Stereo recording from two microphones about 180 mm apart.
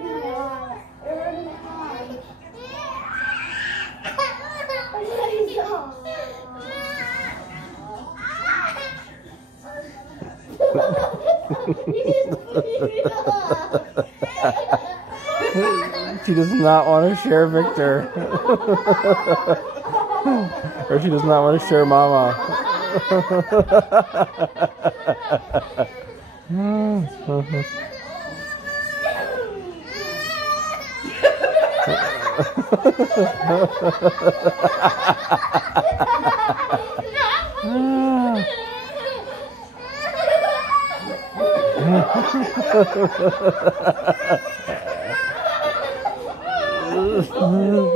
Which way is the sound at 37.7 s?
15° right (ahead or behind).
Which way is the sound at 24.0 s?
15° right (ahead or behind).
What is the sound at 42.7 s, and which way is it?
Snicker, 15° right (ahead or behind).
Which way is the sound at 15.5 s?
15° right (ahead or behind).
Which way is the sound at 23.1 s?
15° right (ahead or behind).